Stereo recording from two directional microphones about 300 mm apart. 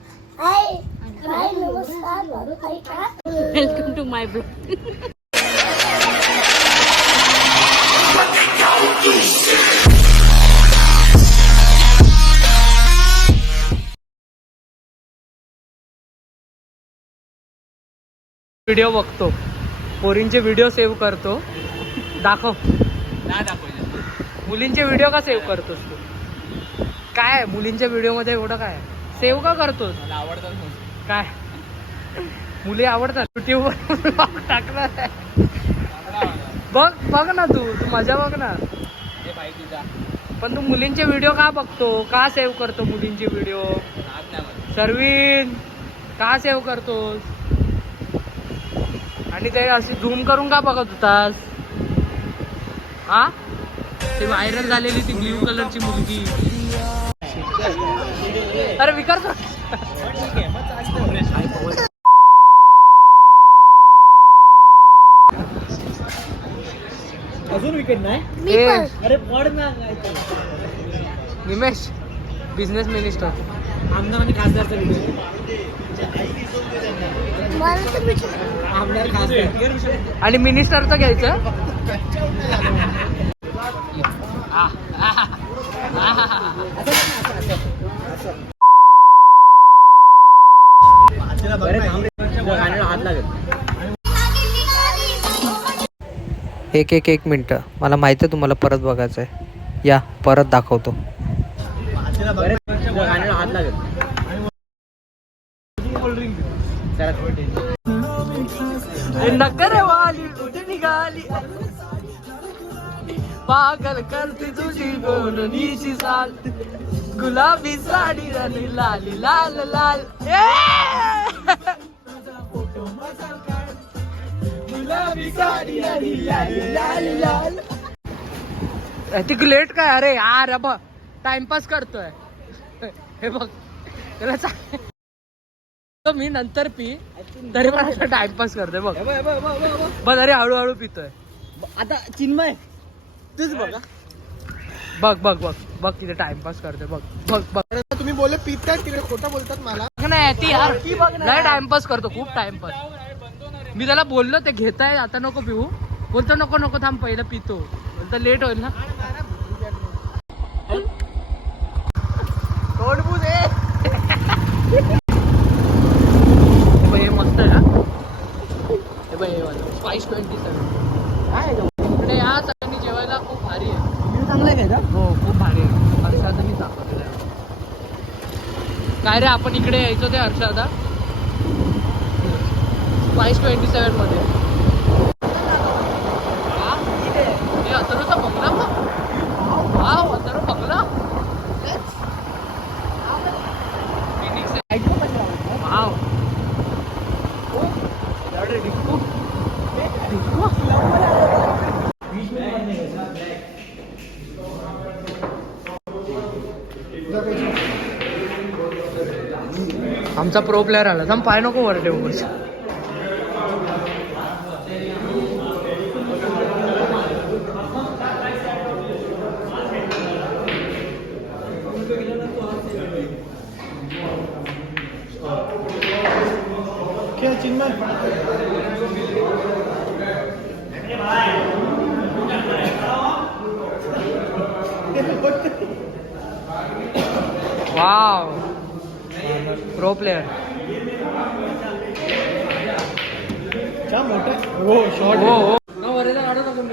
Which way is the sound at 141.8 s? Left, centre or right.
Right.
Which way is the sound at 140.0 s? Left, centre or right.
Centre.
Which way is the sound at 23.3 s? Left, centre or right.
Centre.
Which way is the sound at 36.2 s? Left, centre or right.
Centre.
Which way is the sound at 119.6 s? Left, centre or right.
Centre.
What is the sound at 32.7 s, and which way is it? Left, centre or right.
Speech, centre.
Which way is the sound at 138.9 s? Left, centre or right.
Right.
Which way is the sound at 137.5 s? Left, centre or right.
Centre.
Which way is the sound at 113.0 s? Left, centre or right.
Centre.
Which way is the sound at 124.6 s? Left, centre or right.
Centre.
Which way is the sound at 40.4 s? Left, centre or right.
Centre.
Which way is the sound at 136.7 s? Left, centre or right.
Right.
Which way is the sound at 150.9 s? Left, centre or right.
Right.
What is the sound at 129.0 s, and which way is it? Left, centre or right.
Speech, centre.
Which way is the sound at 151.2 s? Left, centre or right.
Centre.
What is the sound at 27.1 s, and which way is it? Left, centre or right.
Speech, centre.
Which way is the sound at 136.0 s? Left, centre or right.
Centre.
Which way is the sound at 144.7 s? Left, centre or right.
Centre.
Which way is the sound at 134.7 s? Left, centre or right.
Centre.